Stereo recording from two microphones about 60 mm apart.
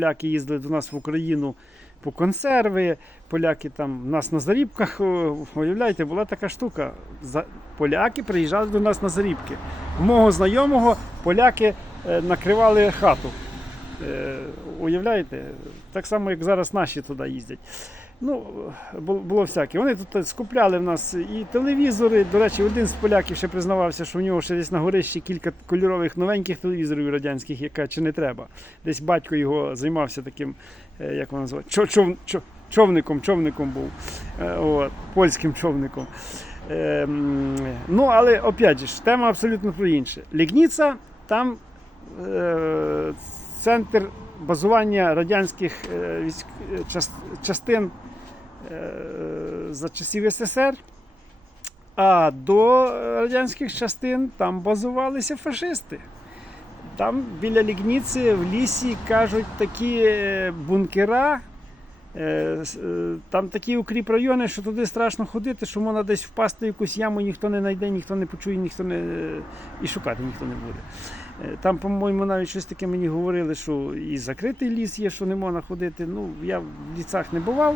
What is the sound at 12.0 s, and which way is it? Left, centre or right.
Speech, right.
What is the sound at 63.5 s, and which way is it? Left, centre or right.
Speech, right.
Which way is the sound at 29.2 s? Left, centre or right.
Right.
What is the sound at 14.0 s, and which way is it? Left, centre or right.
Speech, centre.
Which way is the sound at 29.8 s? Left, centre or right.
Right.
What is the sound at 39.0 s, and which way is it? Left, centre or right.
Speech, right.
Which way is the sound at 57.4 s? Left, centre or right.
Right.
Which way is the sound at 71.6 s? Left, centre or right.
Centre.